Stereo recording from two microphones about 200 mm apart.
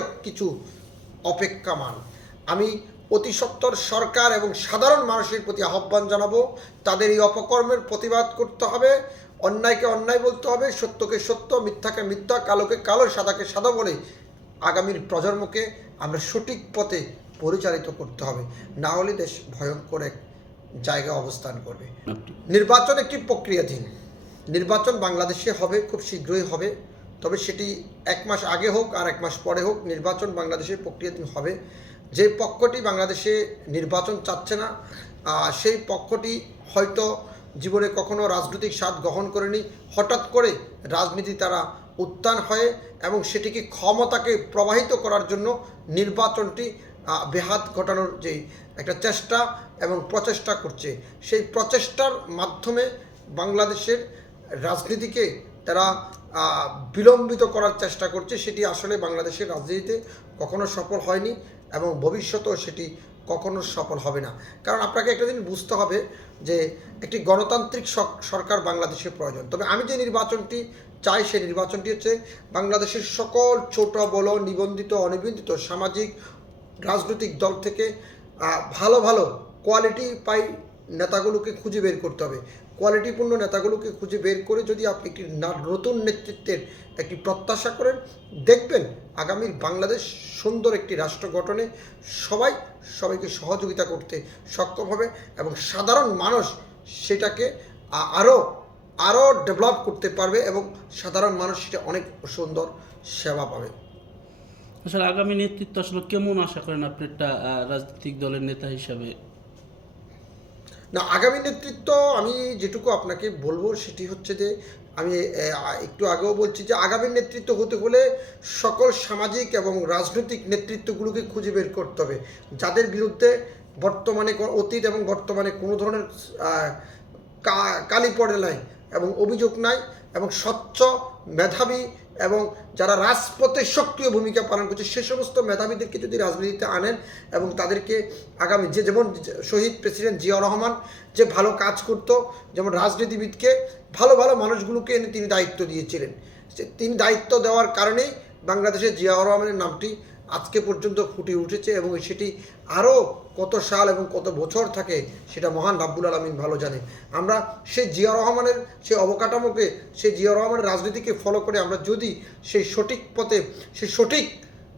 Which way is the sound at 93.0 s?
15° right (ahead or behind).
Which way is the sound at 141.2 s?
10° right (ahead or behind).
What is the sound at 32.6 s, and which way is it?
A man's voice, 5° right (ahead or behind).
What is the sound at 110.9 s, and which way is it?
A man's voice, 10° right (ahead or behind).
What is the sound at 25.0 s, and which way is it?
A man's voice, 10° right (ahead or behind).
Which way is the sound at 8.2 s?
10° right (ahead or behind).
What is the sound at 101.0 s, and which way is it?
A man's voice, 5° right (ahead or behind).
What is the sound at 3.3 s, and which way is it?
A man's voice, 5° right (ahead or behind).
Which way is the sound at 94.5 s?
10° right (ahead or behind).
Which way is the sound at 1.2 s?
5° right (ahead or behind).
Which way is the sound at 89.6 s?
10° right (ahead or behind).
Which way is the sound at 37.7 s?
10° right (ahead or behind).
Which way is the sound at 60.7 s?
10° right (ahead or behind).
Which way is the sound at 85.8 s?
10° right (ahead or behind).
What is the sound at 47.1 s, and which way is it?
A man's voice, 5° right (ahead or behind).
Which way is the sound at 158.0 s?
5° right (ahead or behind).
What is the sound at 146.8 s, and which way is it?
A man's voice, 5° right (ahead or behind).